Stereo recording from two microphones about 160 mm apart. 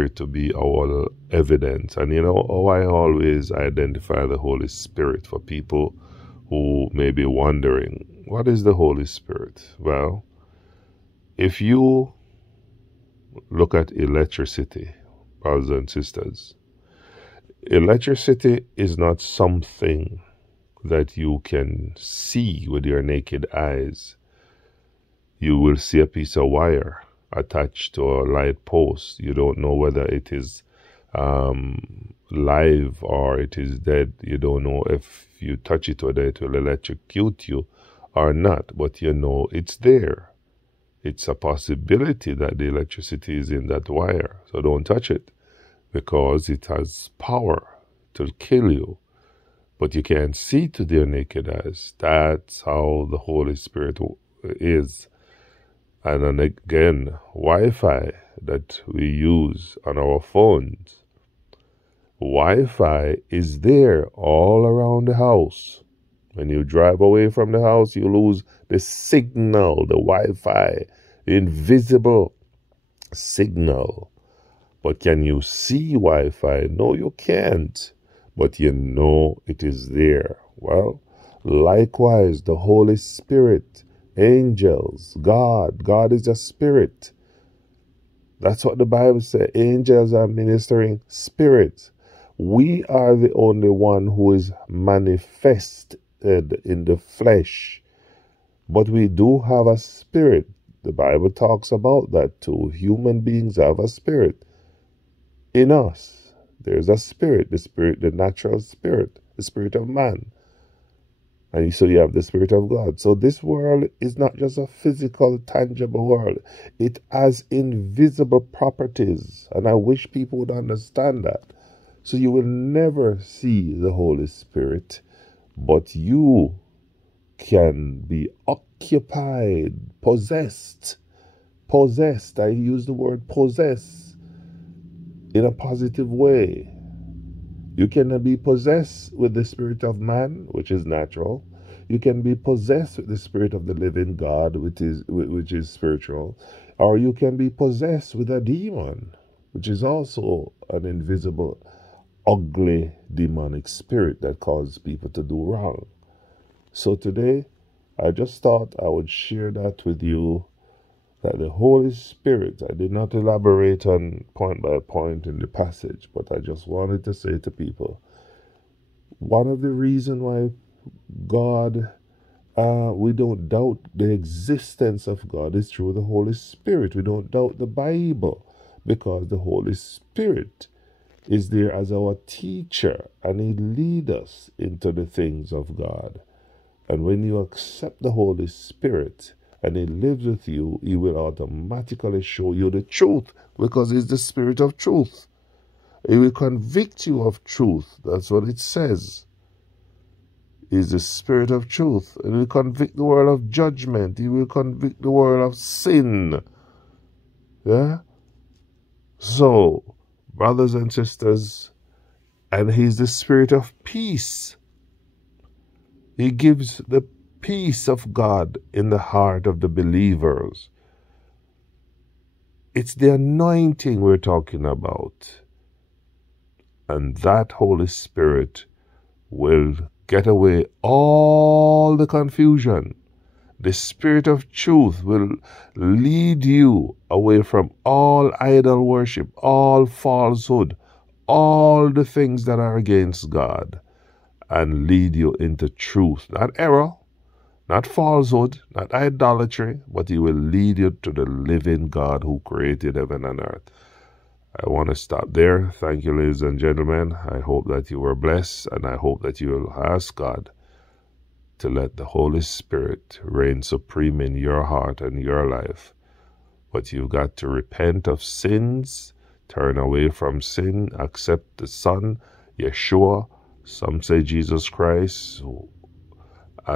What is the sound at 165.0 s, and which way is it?
Speech, 50° right (ahead or behind).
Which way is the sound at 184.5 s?
45° right (ahead or behind).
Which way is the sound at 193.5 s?
30° left (ahead or behind).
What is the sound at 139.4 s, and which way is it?
Speech, 50° right (ahead or behind).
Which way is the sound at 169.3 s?
50° right (ahead or behind).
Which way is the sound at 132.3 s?
20° right (ahead or behind).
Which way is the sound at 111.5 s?
20° right (ahead or behind).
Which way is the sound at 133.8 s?
55° right (ahead or behind).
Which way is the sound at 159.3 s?
50° right (ahead or behind).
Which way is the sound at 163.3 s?
10° right (ahead or behind).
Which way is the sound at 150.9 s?
55° right (ahead or behind).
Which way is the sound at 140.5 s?
20° right (ahead or behind).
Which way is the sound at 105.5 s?
20° right (ahead or behind).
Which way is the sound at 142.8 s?
50° right (ahead or behind).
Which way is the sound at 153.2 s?
50° right (ahead or behind).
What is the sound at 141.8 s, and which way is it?
Speech, 20° right (ahead or behind).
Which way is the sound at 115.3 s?
25° right (ahead or behind).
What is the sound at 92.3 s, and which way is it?
Speech, 20° right (ahead or behind).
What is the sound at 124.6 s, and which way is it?
Speech, 25° right (ahead or behind).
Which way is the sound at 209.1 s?
20° left (ahead or behind).